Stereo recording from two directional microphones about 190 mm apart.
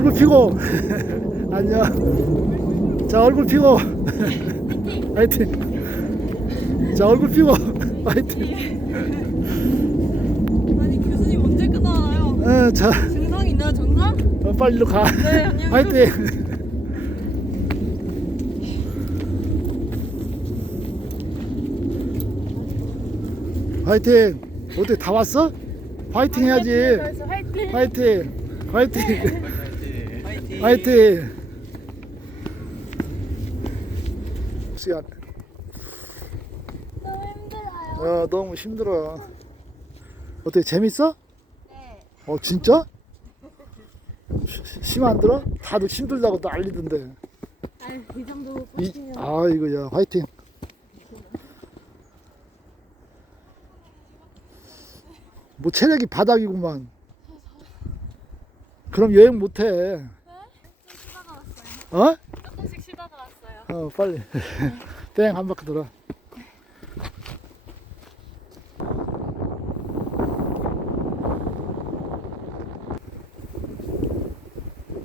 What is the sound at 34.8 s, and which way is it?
Speech, 15° right (ahead or behind).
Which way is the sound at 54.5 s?
15° right (ahead or behind).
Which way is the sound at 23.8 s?
15° right (ahead or behind).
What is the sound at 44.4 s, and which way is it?
Speech, 15° right (ahead or behind).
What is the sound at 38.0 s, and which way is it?
Speech, 15° right (ahead or behind).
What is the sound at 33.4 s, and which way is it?
Walk, 35° left (ahead or behind).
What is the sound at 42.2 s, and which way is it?
Speech, 15° right (ahead or behind).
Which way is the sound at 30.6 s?
10° right (ahead or behind).